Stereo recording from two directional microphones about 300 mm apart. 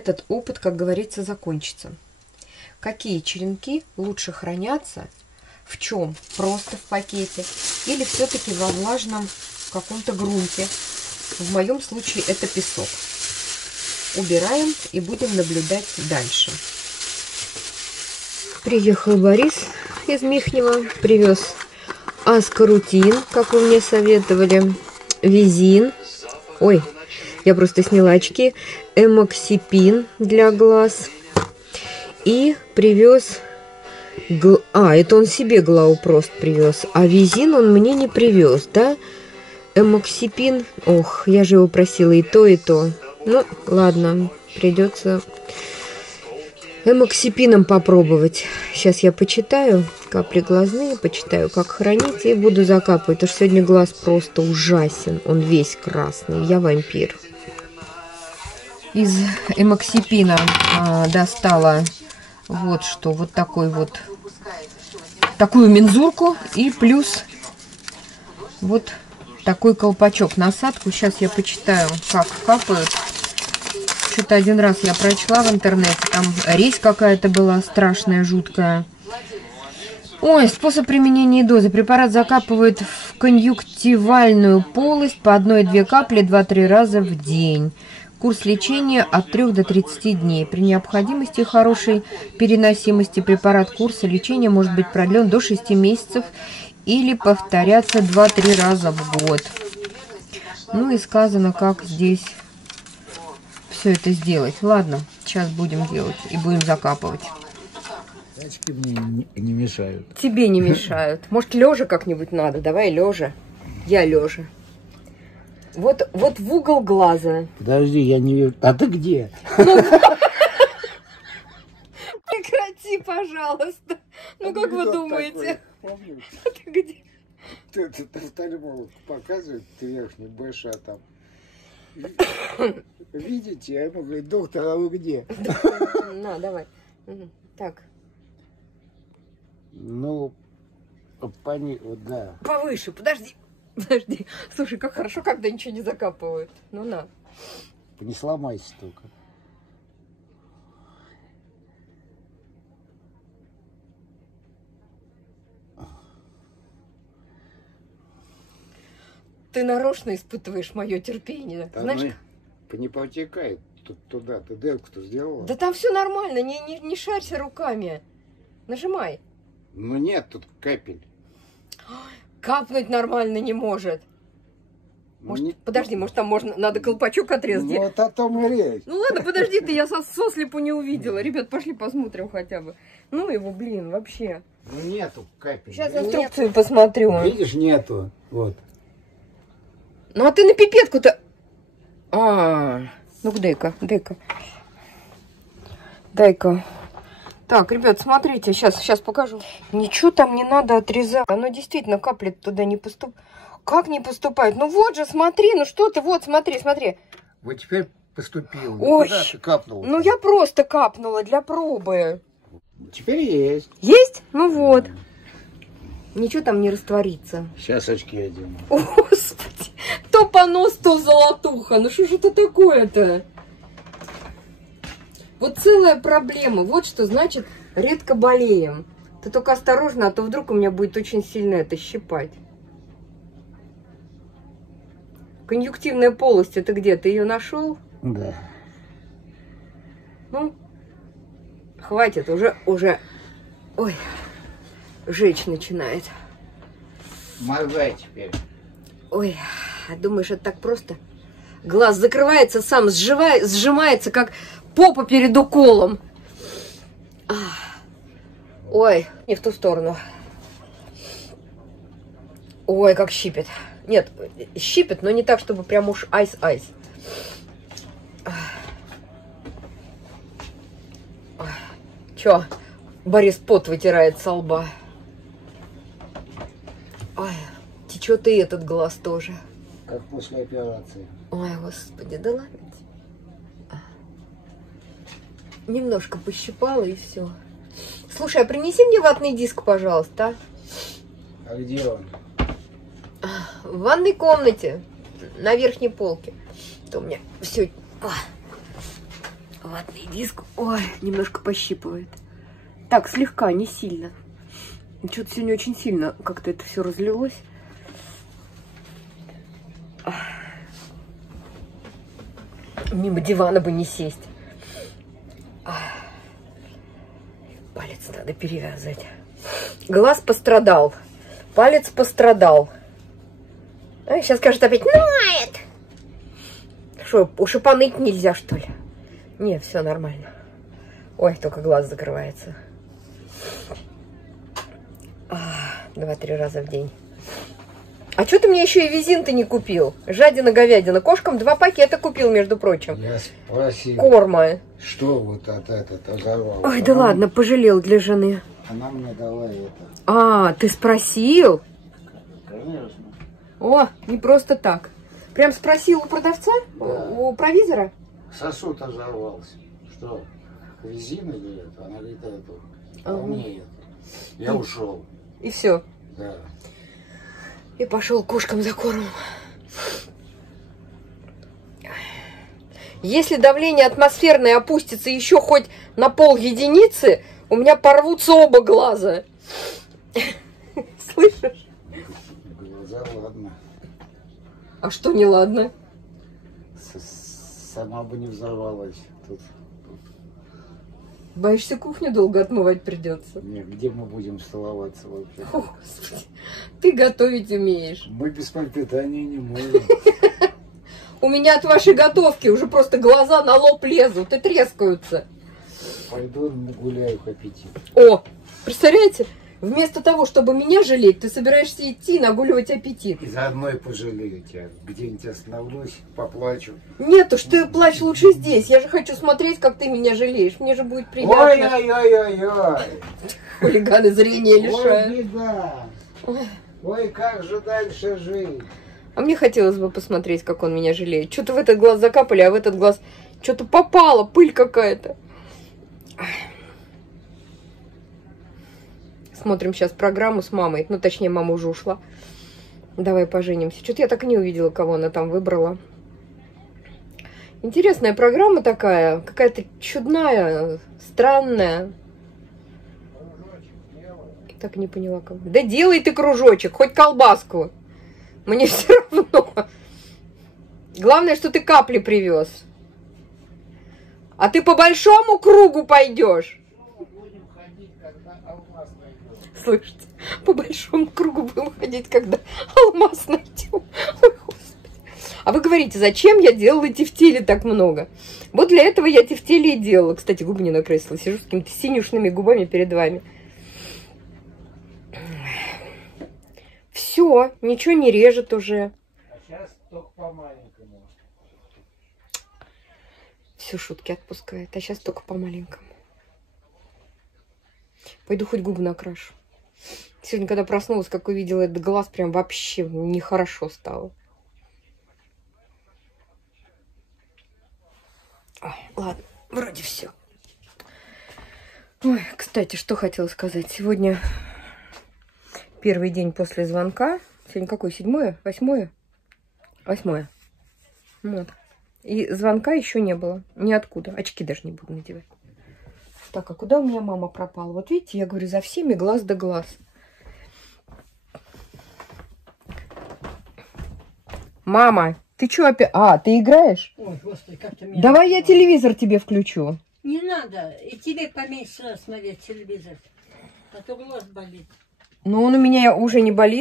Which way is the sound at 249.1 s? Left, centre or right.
Centre.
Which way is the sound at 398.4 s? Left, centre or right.
Centre.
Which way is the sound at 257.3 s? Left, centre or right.
Centre.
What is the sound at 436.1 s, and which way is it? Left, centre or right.
Speech, centre.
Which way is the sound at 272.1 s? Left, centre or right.
Centre.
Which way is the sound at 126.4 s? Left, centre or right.
Centre.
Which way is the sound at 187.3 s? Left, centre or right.
Centre.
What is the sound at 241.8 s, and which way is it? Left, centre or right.
Speech, centre.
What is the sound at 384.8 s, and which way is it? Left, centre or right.
Speech, centre.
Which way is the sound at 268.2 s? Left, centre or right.
Centre.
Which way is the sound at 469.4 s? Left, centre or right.
Centre.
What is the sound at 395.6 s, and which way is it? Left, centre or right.
Speech, centre.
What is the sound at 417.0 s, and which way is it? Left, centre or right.
A woman's voice, centre.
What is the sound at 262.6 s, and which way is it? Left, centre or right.
Speech, centre.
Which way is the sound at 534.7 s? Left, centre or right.
Centre.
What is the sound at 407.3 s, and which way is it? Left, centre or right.
Speech, left.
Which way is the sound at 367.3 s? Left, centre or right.
Centre.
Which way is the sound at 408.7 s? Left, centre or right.
Centre.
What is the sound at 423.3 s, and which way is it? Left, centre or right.
A woman's voice, centre.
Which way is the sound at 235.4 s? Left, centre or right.
Centre.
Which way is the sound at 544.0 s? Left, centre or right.
Centre.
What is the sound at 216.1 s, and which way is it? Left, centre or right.
Speech, centre.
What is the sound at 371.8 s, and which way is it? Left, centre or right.
A woman's voice, centre.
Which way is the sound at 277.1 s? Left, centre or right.
Centre.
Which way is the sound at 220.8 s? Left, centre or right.
Centre.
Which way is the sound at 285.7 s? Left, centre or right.
Centre.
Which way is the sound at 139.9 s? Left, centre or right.
Centre.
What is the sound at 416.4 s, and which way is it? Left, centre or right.
Speech, centre.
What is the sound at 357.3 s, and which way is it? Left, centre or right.
A woman's voice, centre.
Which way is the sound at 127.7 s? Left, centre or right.
Left.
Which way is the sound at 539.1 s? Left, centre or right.
Centre.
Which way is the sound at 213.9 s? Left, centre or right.
Centre.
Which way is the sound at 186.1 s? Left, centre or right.
Centre.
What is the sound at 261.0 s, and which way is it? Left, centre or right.
Mechanisms, centre.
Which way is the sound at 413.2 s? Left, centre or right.
Centre.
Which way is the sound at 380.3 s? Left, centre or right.
Centre.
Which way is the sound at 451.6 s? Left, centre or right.
Centre.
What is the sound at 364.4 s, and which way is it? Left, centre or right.
A man's voice, centre.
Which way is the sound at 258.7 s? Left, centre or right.
Centre.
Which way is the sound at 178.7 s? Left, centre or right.
Centre.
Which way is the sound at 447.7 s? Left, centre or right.
Centre.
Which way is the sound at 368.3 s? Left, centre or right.
Centre.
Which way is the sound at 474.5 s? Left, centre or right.
Left.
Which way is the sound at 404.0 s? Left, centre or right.
Centre.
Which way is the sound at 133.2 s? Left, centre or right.
Left.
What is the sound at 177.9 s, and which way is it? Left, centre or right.
Speech, left.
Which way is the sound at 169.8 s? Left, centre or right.
Left.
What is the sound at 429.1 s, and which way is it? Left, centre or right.
A woman's voice, centre.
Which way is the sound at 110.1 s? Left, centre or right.
Centre.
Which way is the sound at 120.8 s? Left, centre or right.
Centre.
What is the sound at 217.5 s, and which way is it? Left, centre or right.
Speech, left.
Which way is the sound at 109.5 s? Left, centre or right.
Left.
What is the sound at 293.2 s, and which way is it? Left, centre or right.
Speech, centre.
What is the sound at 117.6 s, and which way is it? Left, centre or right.
Speech, left.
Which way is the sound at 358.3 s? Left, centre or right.
Centre.